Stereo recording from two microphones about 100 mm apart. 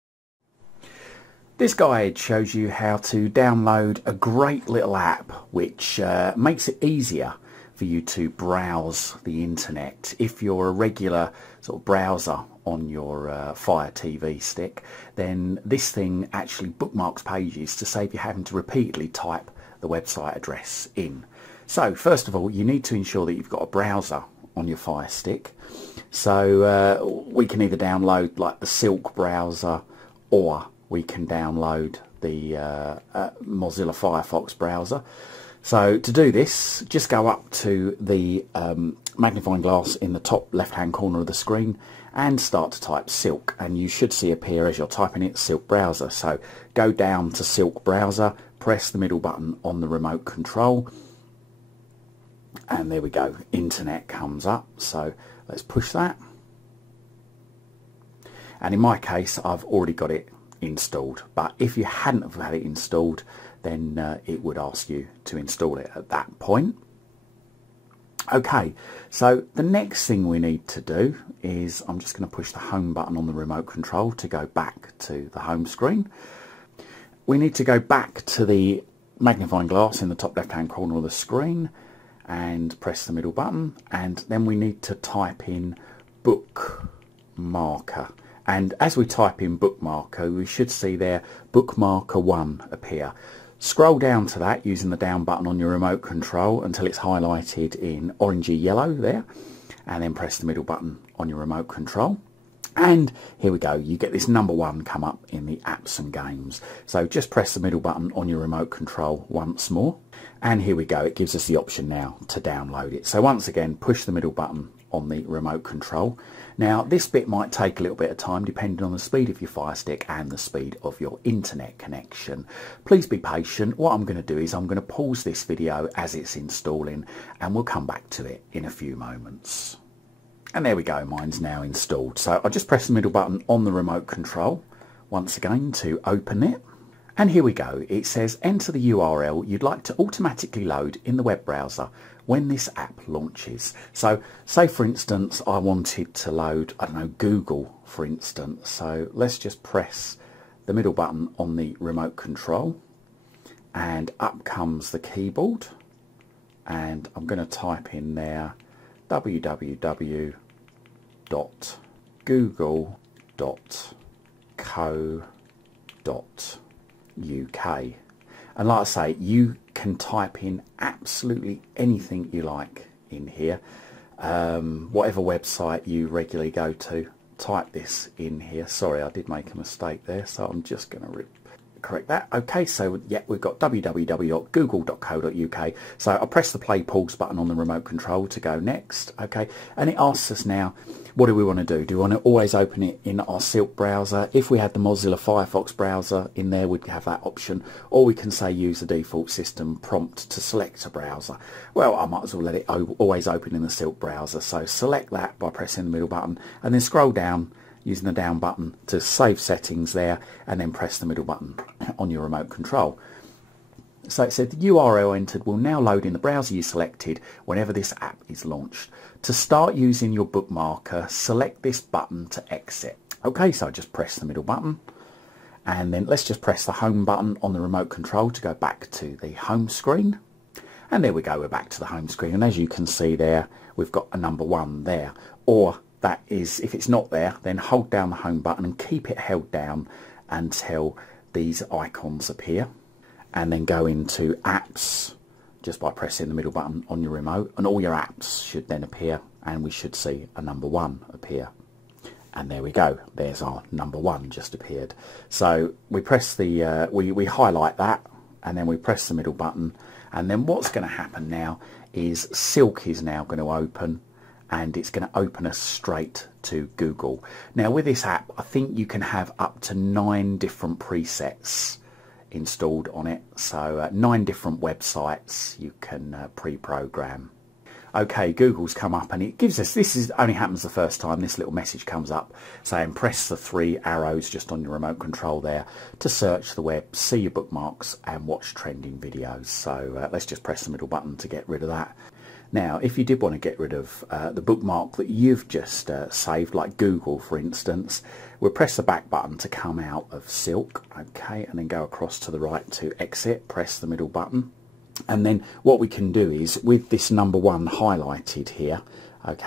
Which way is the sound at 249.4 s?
35° left (ahead or behind).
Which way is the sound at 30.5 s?
30° left (ahead or behind).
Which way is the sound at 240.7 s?
5° left (ahead or behind).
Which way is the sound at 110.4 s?
15° left (ahead or behind).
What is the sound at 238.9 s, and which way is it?
Speech, 20° left (ahead or behind).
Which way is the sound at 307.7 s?
50° left (ahead or behind).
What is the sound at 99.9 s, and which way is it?
Speech, 15° left (ahead or behind).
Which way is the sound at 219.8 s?
10° left (ahead or behind).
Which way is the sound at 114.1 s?
30° left (ahead or behind).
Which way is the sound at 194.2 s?
50° left (ahead or behind).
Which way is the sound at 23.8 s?
Centre (ahead or behind).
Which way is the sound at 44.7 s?
30° left (ahead or behind).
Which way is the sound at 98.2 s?
50° left (ahead or behind).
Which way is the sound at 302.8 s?
25° left (ahead or behind).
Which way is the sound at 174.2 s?
20° left (ahead or behind).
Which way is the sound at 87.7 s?
25° left (ahead or behind).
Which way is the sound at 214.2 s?
25° left (ahead or behind).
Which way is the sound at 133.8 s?
25° left (ahead or behind).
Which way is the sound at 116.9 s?
10° left (ahead or behind).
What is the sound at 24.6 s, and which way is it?
Speech, 30° left (ahead or behind).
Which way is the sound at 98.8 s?
25° left (ahead or behind).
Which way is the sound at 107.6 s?
30° left (ahead or behind).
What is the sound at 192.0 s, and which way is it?
Speech, 55° left (ahead or behind).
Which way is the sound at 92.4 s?
15° left (ahead or behind).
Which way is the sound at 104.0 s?
10° left (ahead or behind).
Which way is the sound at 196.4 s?
55° left (ahead or behind).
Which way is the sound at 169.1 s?
40° left (ahead or behind).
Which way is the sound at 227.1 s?
30° left (ahead or behind).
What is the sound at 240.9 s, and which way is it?
Speech, 15° left (ahead or behind).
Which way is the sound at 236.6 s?
5° left (ahead or behind).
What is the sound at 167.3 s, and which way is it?
Speech, 35° left (ahead or behind).